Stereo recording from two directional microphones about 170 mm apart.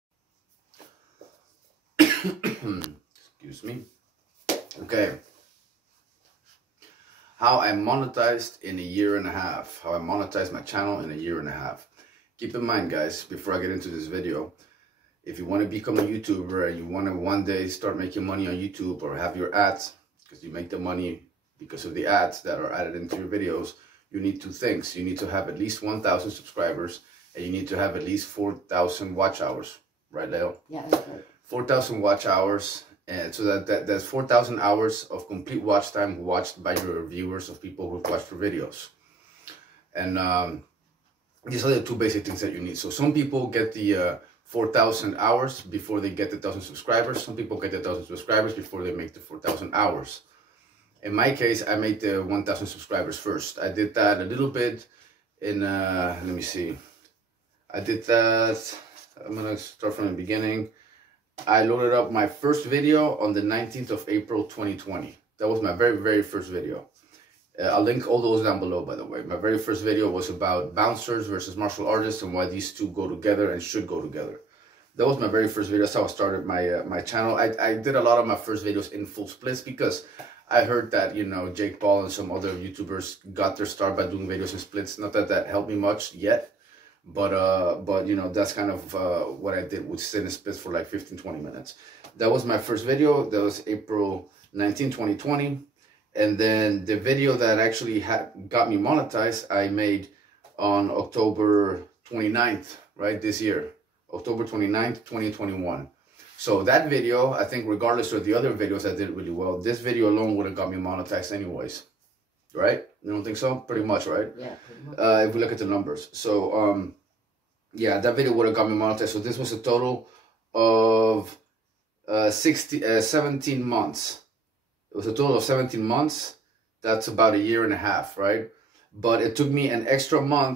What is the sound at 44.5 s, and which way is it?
Speech, 15° right (ahead or behind).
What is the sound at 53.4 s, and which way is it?
Speech, 20° right (ahead or behind).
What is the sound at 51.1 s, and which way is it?
Speech, 15° right (ahead or behind).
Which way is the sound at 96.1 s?
20° right (ahead or behind).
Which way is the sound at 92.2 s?
25° right (ahead or behind).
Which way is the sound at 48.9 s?
20° right (ahead or behind).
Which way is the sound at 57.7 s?
20° right (ahead or behind).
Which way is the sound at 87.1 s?
20° right (ahead or behind).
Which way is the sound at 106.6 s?
15° right (ahead or behind).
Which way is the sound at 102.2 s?
20° right (ahead or behind).